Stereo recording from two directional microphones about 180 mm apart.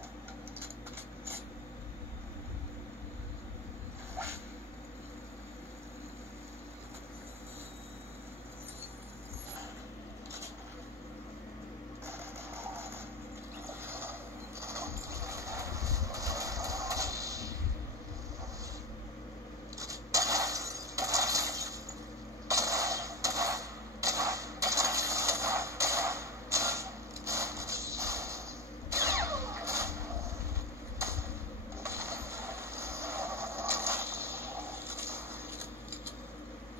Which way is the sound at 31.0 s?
15° right (ahead or behind).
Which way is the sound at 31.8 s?
15° right (ahead or behind).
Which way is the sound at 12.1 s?
15° right (ahead or behind).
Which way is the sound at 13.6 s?
15° right (ahead or behind).